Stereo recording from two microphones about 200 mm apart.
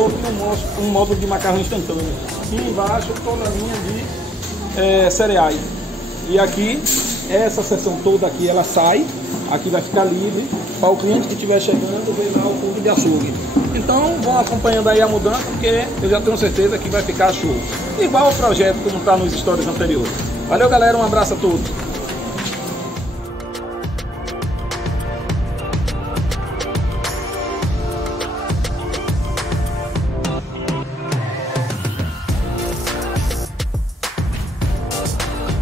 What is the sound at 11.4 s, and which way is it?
Speech, 35° right (ahead or behind).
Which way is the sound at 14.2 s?
5° right (ahead or behind).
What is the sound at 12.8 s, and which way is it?
Speech, 50° right (ahead or behind).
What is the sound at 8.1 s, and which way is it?
Speech, 30° right (ahead or behind).